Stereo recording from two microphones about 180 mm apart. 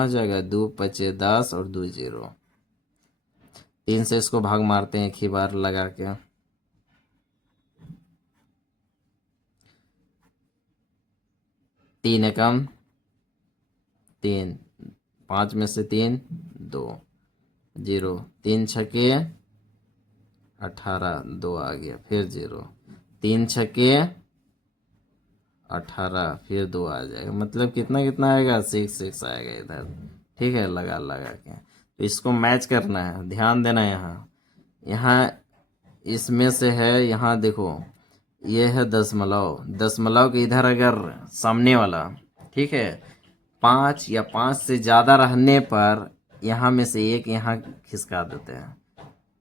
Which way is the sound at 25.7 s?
25° left (ahead or behind).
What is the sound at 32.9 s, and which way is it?
Speech, 20° left (ahead or behind).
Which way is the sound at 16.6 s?
30° left (ahead or behind).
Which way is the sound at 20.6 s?
25° left (ahead or behind).